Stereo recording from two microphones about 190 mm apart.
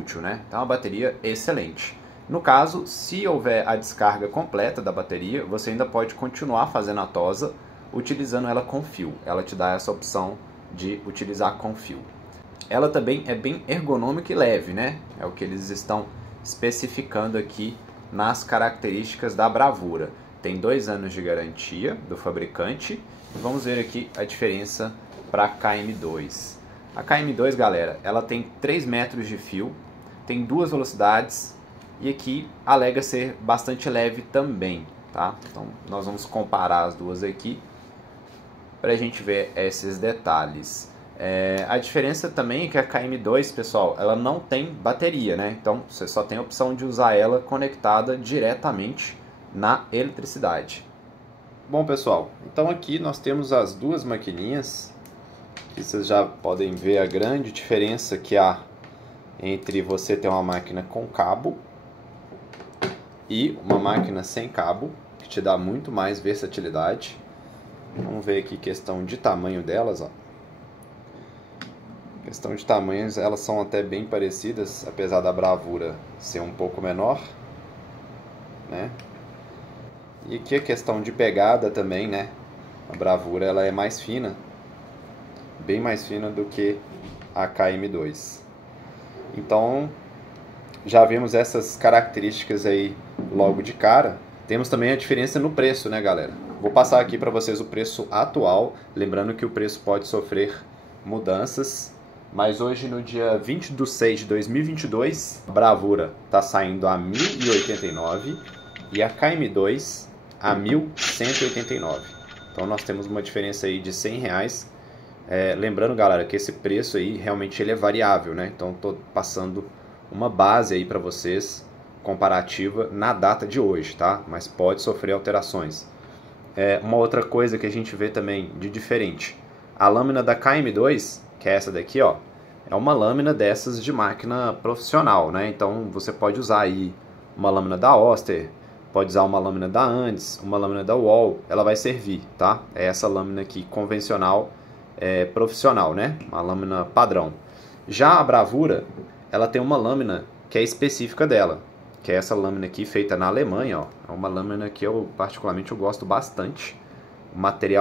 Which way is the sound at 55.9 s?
10° right (ahead or behind).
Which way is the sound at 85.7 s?
5° right (ahead or behind).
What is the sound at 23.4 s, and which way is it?
Speech, 10° right (ahead or behind).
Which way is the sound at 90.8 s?
5° right (ahead or behind).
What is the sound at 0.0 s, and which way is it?
Speech, 15° right (ahead or behind).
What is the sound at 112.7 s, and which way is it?
Speech, centre (ahead or behind).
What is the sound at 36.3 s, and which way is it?
Speech, 15° right (ahead or behind).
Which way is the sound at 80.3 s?
Centre (ahead or behind).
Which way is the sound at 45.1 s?
15° right (ahead or behind).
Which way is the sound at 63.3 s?
Centre (ahead or behind).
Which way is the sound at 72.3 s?
Centre (ahead or behind).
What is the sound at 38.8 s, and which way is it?
Speech, 15° right (ahead or behind).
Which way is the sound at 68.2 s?
10° right (ahead or behind).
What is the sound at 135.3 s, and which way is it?
Speech, 5° left (ahead or behind).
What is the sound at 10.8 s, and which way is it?
Speech, 10° right (ahead or behind).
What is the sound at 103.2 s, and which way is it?
Speech, centre (ahead or behind).